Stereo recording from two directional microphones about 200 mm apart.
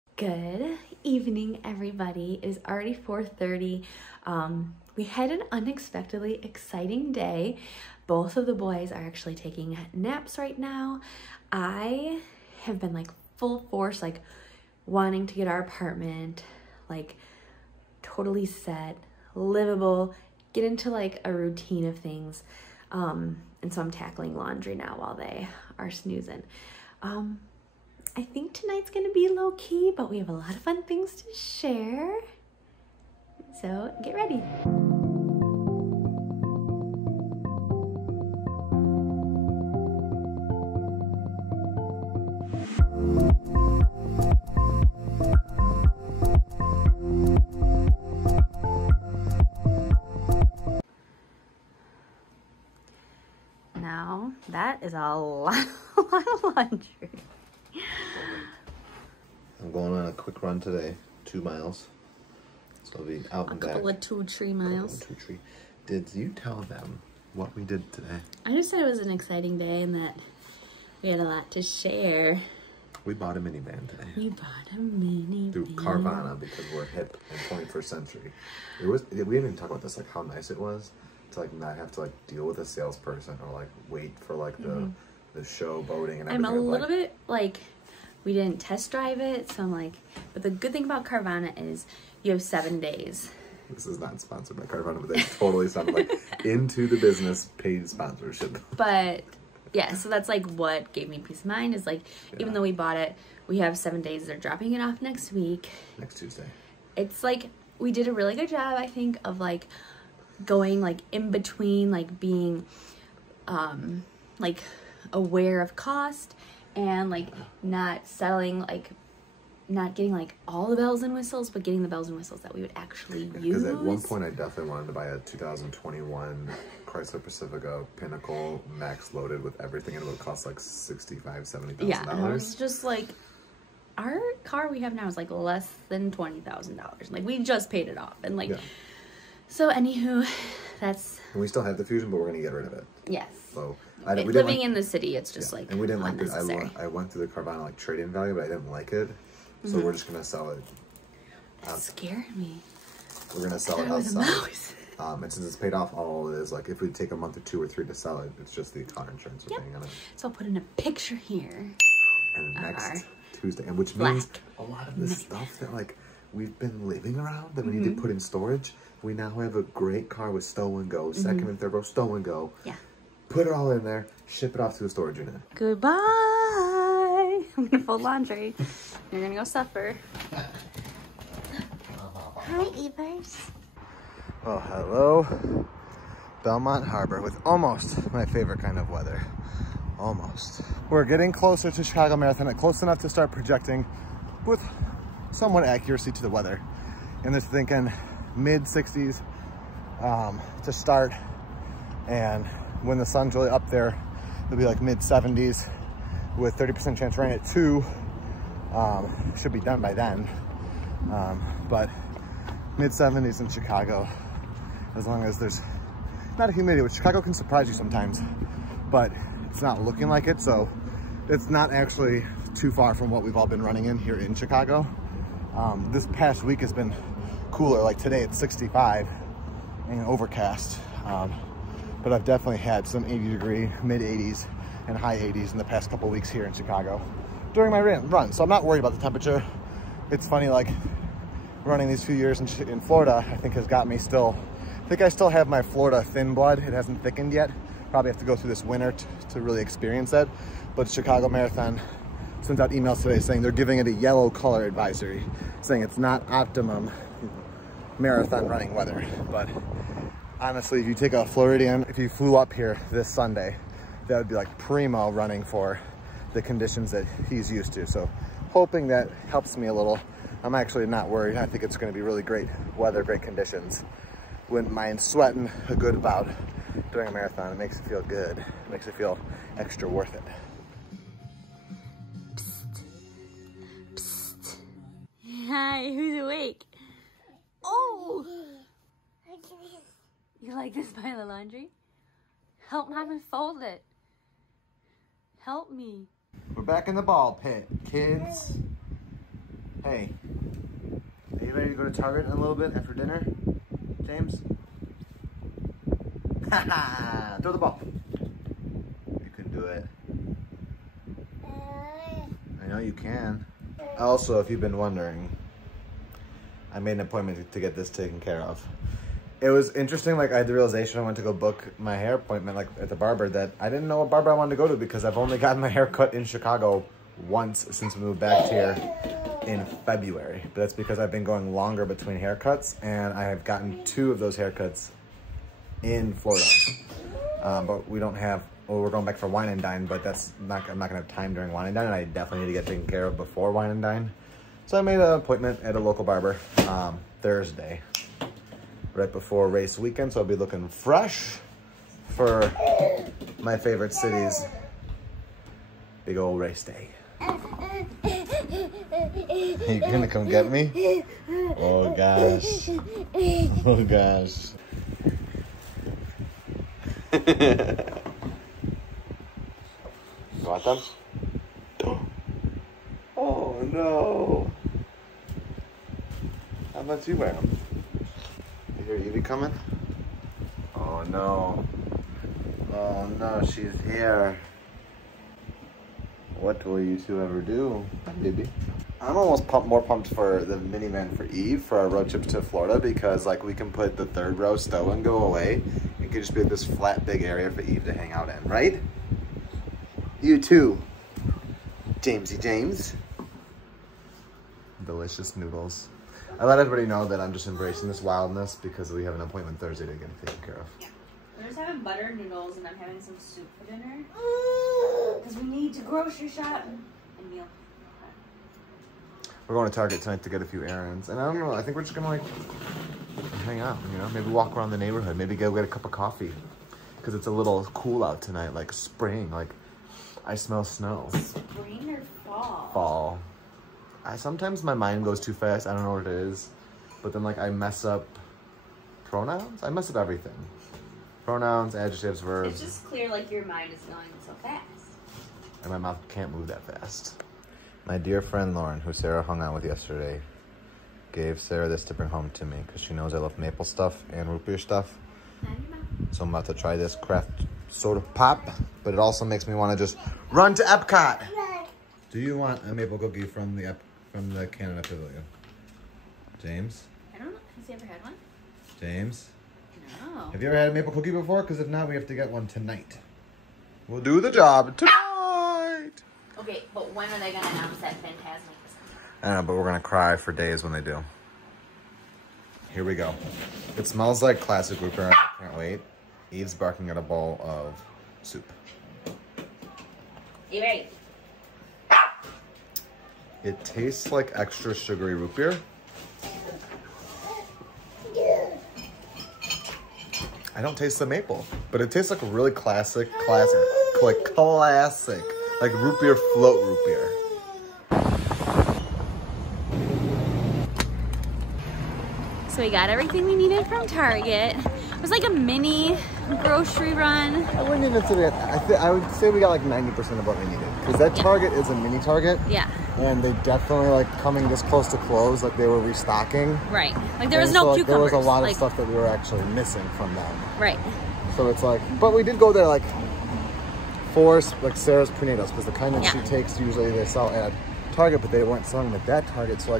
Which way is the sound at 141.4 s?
15° left (ahead or behind).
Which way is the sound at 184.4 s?
15° right (ahead or behind).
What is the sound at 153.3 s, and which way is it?
Speech, 15° left (ahead or behind).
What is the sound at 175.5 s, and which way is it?
Humming, 25° right (ahead or behind).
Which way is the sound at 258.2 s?
10° left (ahead or behind).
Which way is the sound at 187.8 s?
15° right (ahead or behind).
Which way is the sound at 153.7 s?
Centre (ahead or behind).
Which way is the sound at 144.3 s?
Centre (ahead or behind).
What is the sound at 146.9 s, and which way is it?
Speech, 15° left (ahead or behind).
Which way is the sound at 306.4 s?
10° left (ahead or behind).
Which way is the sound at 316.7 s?
5° left (ahead or behind).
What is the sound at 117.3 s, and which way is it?
Speech, centre (ahead or behind).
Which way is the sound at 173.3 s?
15° left (ahead or behind).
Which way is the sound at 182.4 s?
Centre (ahead or behind).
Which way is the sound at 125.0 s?
15° left (ahead or behind).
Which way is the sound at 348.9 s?
10° left (ahead or behind).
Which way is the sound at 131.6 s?
Centre (ahead or behind).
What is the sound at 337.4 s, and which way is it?
Speech, 10° left (ahead or behind).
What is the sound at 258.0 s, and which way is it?
Speech, 10° left (ahead or behind).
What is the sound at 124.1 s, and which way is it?
Speech, 15° left (ahead or behind).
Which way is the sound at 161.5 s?
Centre (ahead or behind).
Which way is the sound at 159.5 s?
Centre (ahead or behind).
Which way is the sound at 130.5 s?
15° left (ahead or behind).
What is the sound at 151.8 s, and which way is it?
Speech, centre (ahead or behind).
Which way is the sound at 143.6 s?
15° left (ahead or behind).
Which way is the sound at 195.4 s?
5° left (ahead or behind).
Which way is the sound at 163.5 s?
15° left (ahead or behind).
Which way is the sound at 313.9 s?
5° left (ahead or behind).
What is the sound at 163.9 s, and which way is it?
Speech, centre (ahead or behind).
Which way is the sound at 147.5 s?
15° left (ahead or behind).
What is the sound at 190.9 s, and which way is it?
Speech, 10° left (ahead or behind).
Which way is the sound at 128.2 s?
Centre (ahead or behind).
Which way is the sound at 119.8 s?
Centre (ahead or behind).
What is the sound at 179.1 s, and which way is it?
A child's voice, 5° right (ahead or behind).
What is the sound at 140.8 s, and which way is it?
A woman's voice, centre (ahead or behind).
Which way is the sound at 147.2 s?
Centre (ahead or behind).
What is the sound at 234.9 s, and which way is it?
Speech, 5° left (ahead or behind).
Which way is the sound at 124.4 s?
Centre (ahead or behind).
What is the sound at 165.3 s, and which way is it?
A child's voice, centre (ahead or behind).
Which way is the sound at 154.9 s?
15° left (ahead or behind).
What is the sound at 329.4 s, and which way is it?
Speech, 10° left (ahead or behind).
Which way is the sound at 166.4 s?
15° left (ahead or behind).